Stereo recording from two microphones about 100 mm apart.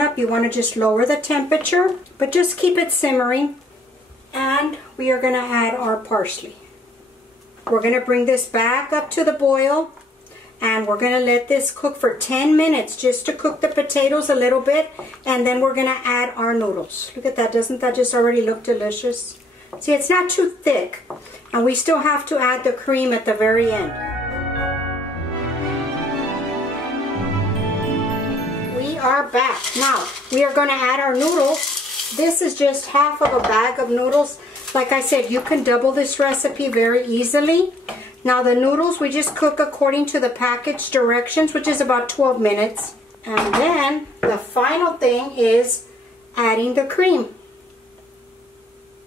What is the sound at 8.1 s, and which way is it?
Speech, 20° left (ahead or behind).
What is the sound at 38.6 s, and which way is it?
Speech, 20° left (ahead or behind).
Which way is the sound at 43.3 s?
5° left (ahead or behind).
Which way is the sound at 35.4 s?
20° left (ahead or behind).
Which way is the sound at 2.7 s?
20° left (ahead or behind).